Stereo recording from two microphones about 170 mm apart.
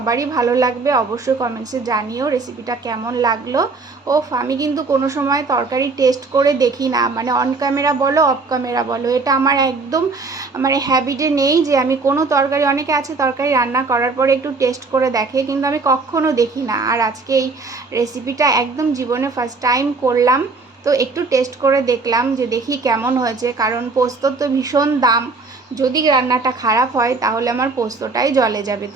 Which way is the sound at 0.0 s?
20° right (ahead or behind).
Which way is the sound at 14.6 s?
20° right (ahead or behind).